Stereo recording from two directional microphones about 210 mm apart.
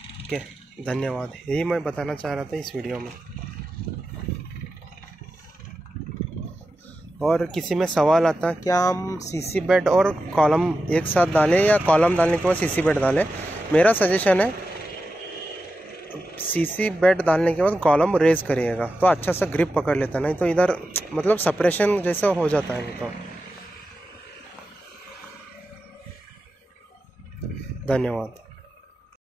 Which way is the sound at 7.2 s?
Centre (ahead or behind).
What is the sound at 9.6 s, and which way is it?
Speech, centre (ahead or behind).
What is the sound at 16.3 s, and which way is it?
Speech, 10° left (ahead or behind).